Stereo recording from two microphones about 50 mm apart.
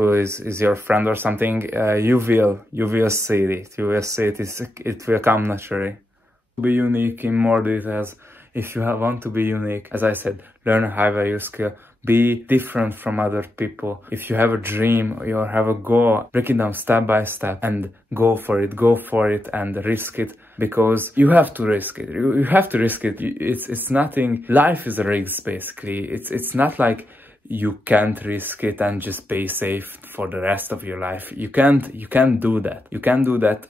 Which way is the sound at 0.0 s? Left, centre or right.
Right.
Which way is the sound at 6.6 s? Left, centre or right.
Right.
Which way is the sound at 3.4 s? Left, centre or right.
Right.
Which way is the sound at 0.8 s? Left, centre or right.
Right.